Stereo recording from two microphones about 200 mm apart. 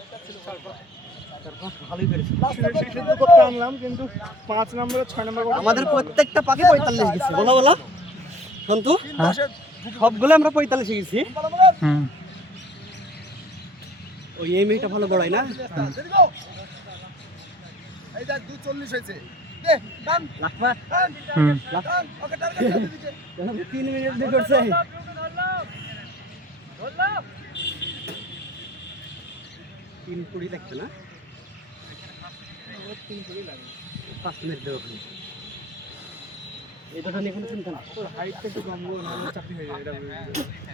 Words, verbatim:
আমাদের প্রত্যেকটা পাখি পঁয়তাল্লিশ গেছে। বলো বলো সন্তু, সবগুলো আমরা পঁয়তাল্লিশে গেছি। ওই এই মেয়েটা ভালো বড়াই না, তিন মিনিট দিয়ে করছে। তিন কুড়ি লাগছে না, তিন কুড়ি লাগে, পাঁচ মিনিট দেবো। এই দুটো নিয়ে কোনো চিন্তা না, হাইটটা একটু কম চাকরি হয়ে যায়।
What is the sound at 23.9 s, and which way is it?
Speech, 55° right (ahead or behind).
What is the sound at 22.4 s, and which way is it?
A man's voice, 60° right (ahead or behind).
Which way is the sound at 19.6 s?
25° right (ahead or behind).